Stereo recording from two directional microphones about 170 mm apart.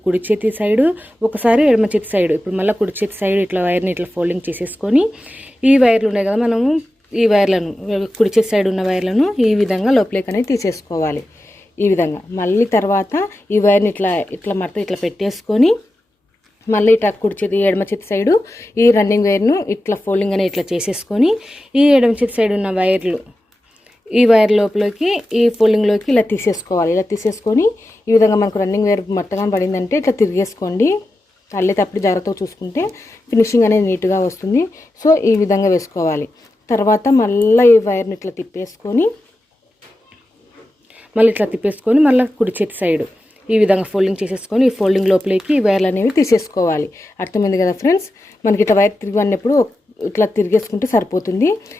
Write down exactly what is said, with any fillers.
కుడి చేతి సైడు ఒకసారి ఎడమ చేతి సైడు. ఇప్పుడు మళ్ళీ కుడి చేతి సైడ్ ఇట్లా వైర్ని ఇట్లా ఫోల్డింగ్ చేసేసుకొని ఈ వైర్లు ఉన్నాయి కదా మనము ఈ వైర్లను కుడి చేతి సైడ్ ఉన్న వైర్లను ఈ విధంగా లోపలికి అనేది తీసేసుకోవాలి. ఈ విధంగా మళ్ళీ తర్వాత ఈ వైర్ని ఇట్లా ఇట్లా మడత ఇట్లా పెట్టేసుకొని మళ్ళీ ఇట్లా కుడి చేతి ఎడమ చేతి సైడు ఈ రన్నింగ్ వైర్ను ఇట్లా ఫోల్డింగ్ అనేది ఇట్లా చేసేసుకొని ఈ ఎడమ చేతి సైడ్ ఉన్న వైర్లు ఈ వైర్ లోపలికి ఈ ఫోల్డింగ్లోకి ఇలా తీసేసుకోవాలి. ఇలా తీసేసుకొని ఈ విధంగా మనకు రన్నింగ్ వైర్ మొత్తగా పడిందంటే ఇట్లా తిరిగేసుకోండి. తల్లి తప్పుడు జాగ్రత్తగా చూసుకుంటే ఫినిషింగ్ అనేది నీట్గా వస్తుంది. సో ఈ విధంగా వేసుకోవాలి. తర్వాత మళ్ళీ ఈ వైర్ని ఇట్లా తిప్పేసుకొని మళ్ళీ ఇట్లా తిప్పేసుకొని మళ్ళీ కుడి చేతి సైడు ఈ విధంగా ఫోల్డింగ్ చేసేసుకొని ఈ ఫోల్డింగ్ లోపలికి ఈ వైర్లు అనేవి తీసేసుకోవాలి. అర్థమైంది కదా ఫ్రెండ్స్. మనకి ఇట్లా వైర్ తిరిగి అన్నప్పుడు ఇట్లా తిరిగేసుకుంటే సరిపోతుంది.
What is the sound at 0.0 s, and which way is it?
Speech, 10° right (ahead or behind).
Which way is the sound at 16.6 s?
15° left (ahead or behind).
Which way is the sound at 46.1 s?
20° left (ahead or behind).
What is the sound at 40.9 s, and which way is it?
Speech, 10° right (ahead or behind).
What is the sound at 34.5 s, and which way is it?
A woman's voice, 15° left (ahead or behind).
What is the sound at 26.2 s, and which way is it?
Speech, 15° left (ahead or behind).